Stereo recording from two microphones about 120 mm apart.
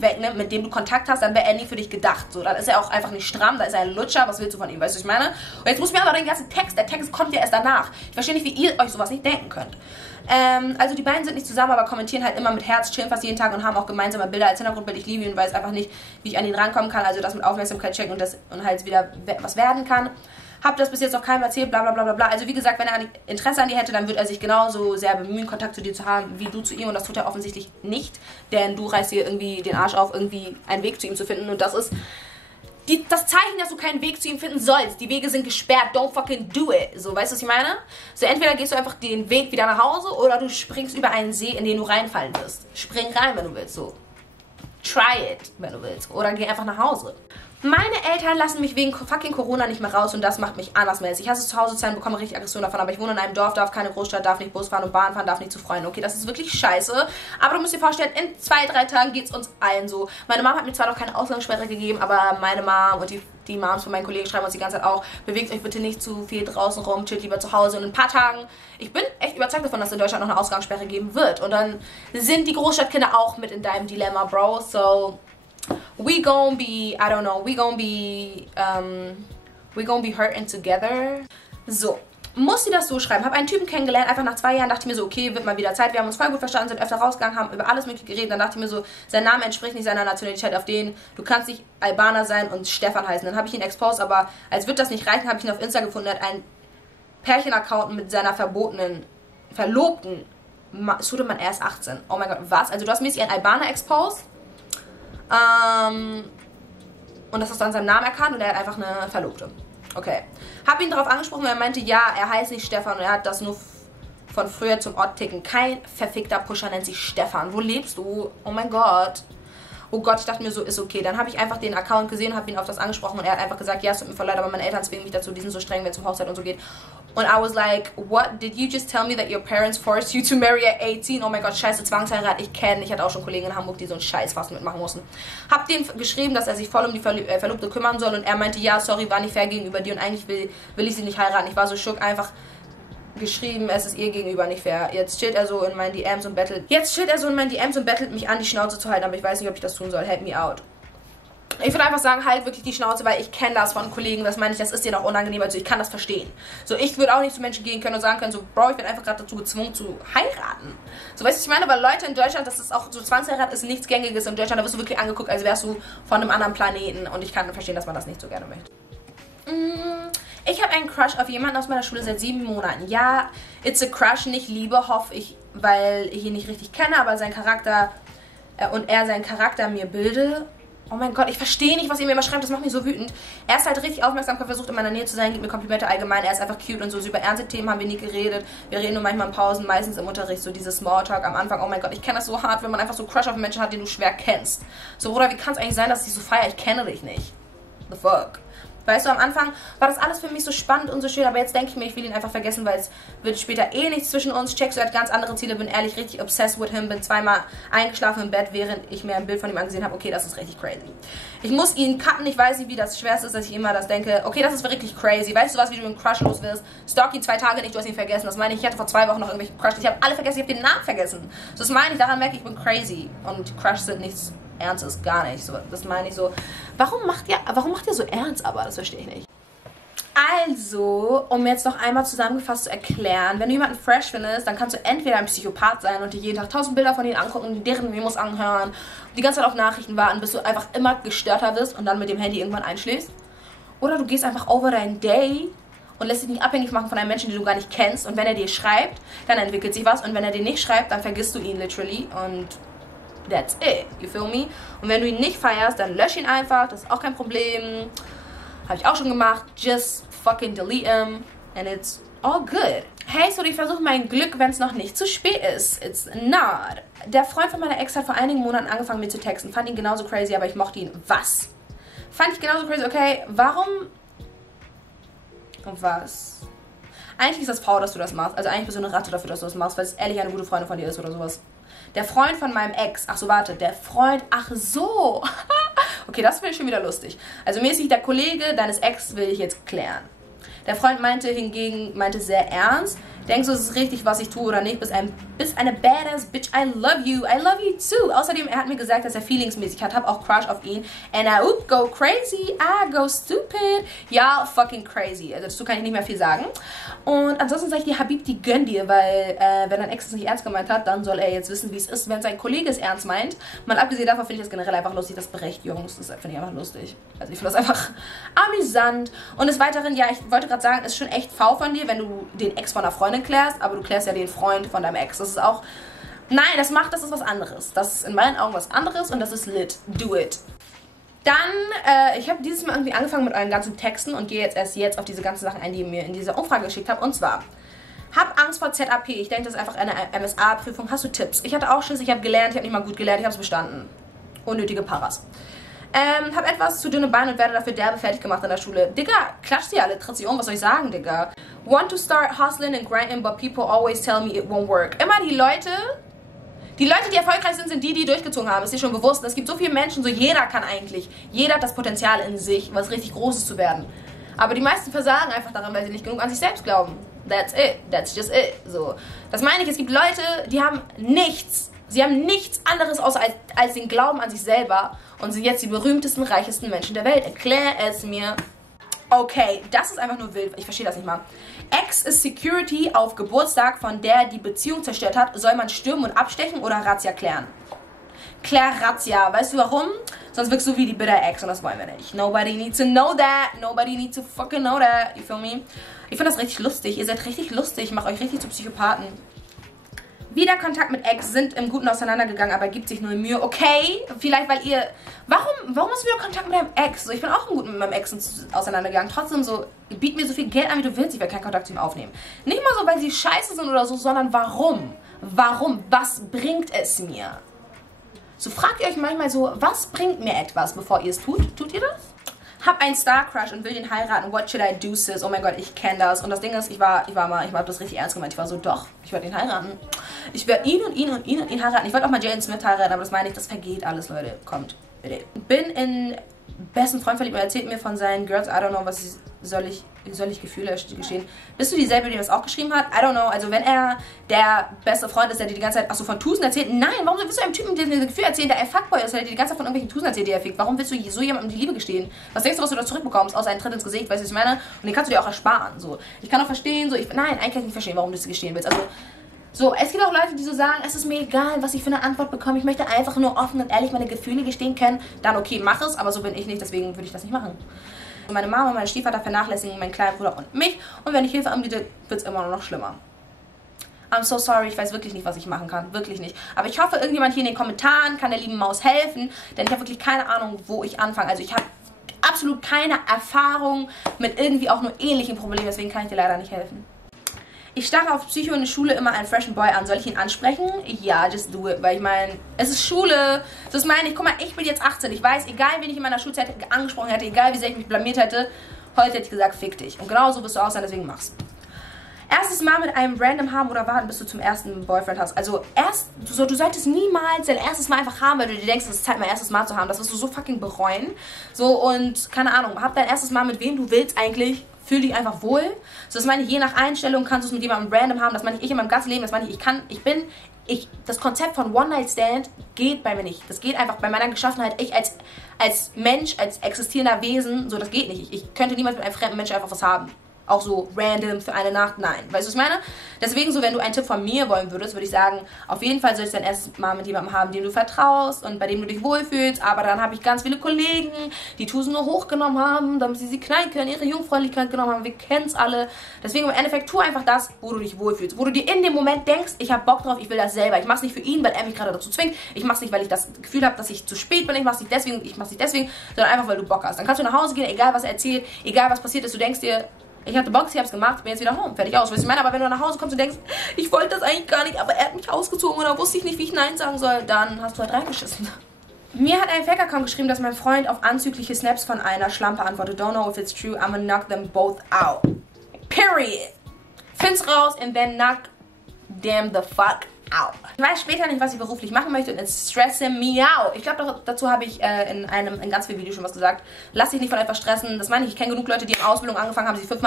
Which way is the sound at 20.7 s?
20° left (ahead or behind).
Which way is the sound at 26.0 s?
15° left (ahead or behind).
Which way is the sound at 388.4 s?
5° right (ahead or behind).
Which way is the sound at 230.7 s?
10° right (ahead or behind).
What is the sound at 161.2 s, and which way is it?
A woman's voice, 10° right (ahead or behind).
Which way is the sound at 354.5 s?
10° right (ahead or behind).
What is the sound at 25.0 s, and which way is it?
A woman's voice, centre (ahead or behind).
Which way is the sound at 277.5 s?
5° right (ahead or behind).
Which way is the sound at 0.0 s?
Centre (ahead or behind).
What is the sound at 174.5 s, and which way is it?
A woman's voice, 15° right (ahead or behind).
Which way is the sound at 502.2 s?
5° right (ahead or behind).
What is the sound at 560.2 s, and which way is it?
A woman's voice, 5° right (ahead or behind).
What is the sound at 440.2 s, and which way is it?
A woman's voice, 10° right (ahead or behind).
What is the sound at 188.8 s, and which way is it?
A woman's voice, 10° right (ahead or behind).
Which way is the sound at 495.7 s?
10° right (ahead or behind).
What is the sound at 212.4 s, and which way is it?
A woman's voice, 10° right (ahead or behind).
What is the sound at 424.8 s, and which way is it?
A woman's voice, 10° right (ahead or behind).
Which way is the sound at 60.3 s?
10° right (ahead or behind).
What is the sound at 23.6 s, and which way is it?
A woman's voice, 10° right (ahead or behind).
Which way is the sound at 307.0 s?
Centre (ahead or behind).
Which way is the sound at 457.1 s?
5° right (ahead or behind).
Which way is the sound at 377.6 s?
5° right (ahead or behind).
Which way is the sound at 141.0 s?
10° right (ahead or behind).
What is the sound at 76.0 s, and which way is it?
A woman's voice, 5° right (ahead or behind).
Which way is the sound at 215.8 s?
5° right (ahead or behind).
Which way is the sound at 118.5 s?
10° right (ahead or behind).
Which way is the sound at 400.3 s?
10° right (ahead or behind).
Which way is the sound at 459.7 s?
5° right (ahead or behind).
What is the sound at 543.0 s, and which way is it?
A woman's voice, centre (ahead or behind).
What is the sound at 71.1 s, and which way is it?
A woman's voice, 5° right (ahead or behind).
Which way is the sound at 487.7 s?
5° right (ahead or behind).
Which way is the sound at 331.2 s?
10° right (ahead or behind).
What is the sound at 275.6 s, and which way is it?
A woman's voice, 5° right (ahead or behind).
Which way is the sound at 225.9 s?
15° right (ahead or behind).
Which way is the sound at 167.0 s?
10° right (ahead or behind).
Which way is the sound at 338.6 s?
10° right (ahead or behind).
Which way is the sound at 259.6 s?
10° right (ahead or behind).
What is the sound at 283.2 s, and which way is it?
A woman's voice, 10° right (ahead or behind).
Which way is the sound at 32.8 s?
10° right (ahead or behind).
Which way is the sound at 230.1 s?
10° right (ahead or behind).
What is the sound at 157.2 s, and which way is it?
A woman's voice, 10° right (ahead or behind).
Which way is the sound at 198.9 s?
10° right (ahead or behind).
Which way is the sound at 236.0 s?
10° right (ahead or behind).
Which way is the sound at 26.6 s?
5° right (ahead or behind).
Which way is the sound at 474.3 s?
10° right (ahead or behind).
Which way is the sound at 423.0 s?
10° right (ahead or behind).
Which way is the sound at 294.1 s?
10° right (ahead or behind).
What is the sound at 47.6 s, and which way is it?
A woman's voice, 10° right (ahead or behind).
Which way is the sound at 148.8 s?
10° right (ahead or behind).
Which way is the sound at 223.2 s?
10° right (ahead or behind).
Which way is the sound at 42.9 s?
Centre (ahead or behind).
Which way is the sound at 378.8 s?
10° right (ahead or behind).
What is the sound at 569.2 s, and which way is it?
A woman's voice, 10° right (ahead or behind).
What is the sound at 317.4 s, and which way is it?
A woman's voice, 5° right (ahead or behind).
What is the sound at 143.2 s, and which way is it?
A woman's voice, 10° right (ahead or behind).